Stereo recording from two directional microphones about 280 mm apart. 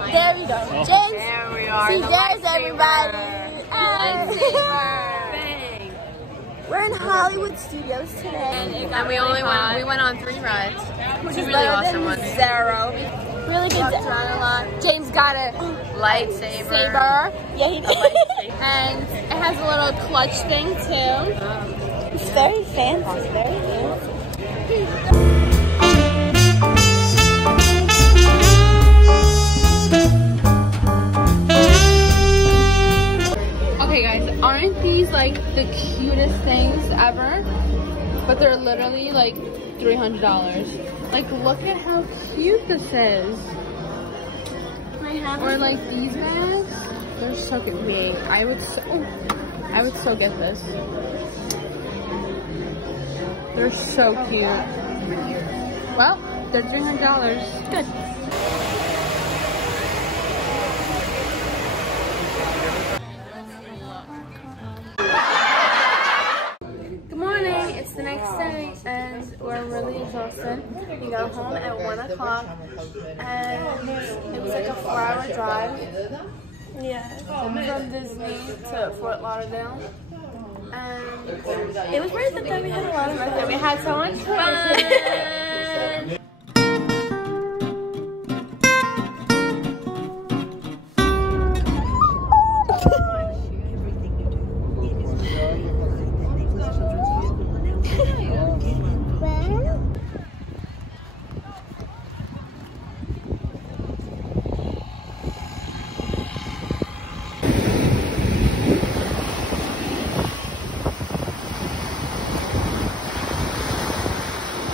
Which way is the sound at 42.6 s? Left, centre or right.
Centre.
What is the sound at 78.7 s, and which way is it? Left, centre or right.
A woman's voice, centre.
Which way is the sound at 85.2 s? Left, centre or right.
Centre.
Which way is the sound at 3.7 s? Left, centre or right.
Centre.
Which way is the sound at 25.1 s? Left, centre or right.
Centre.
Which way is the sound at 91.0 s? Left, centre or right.
Centre.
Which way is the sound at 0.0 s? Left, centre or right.
Centre.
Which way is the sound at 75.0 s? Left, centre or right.
Centre.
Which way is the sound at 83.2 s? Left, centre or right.
Centre.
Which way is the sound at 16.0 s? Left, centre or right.
Centre.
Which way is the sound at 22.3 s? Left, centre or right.
Right.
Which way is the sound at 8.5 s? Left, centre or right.
Centre.